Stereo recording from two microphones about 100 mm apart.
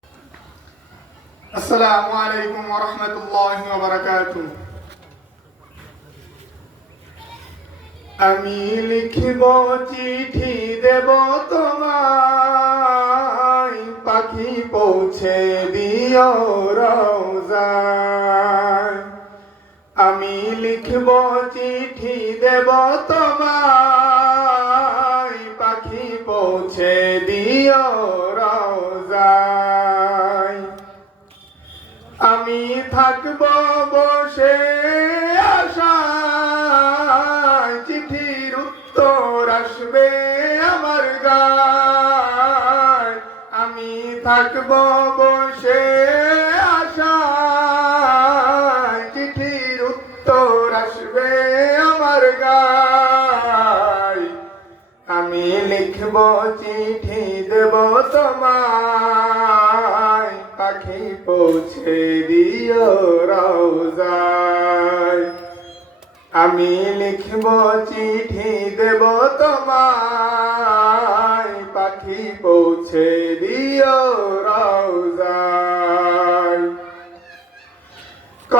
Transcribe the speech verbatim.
আসসালামু আলাইকুম ওয়া রাহমাতুল্লাহি ওয়া বারাকাতুহু। আমি লিখিব চিঠি দেব তোমায়, পাখি পৌঁছে দিও রওজায়। আমি লিখিব চিঠি দেব তোমায়, পাখি পৌঁছে দিও রওজায়। আমি থাকব বসে আশায়, চিঠির উত্তর আসবে আমার গায়। আমি থাকব বসে আশায়, চিঠির উত্তর আসবে আমার গায়। আমি লিখব চিঠি দেব তোমায়, পাখি পৌঁছে দিও রওজায়। আমি লিখব চিঠি দেব তোমায়, পাখি পৌঁছে দিও রওজায়।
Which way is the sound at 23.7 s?
25° left (ahead or behind).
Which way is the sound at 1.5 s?
20° left (ahead or behind).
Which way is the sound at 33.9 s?
20° left (ahead or behind).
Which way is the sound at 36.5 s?
20° left (ahead or behind).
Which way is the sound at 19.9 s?
20° left (ahead or behind).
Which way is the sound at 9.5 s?
25° left (ahead or behind).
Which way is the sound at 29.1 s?
20° left (ahead or behind).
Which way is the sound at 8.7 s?
30° left (ahead or behind).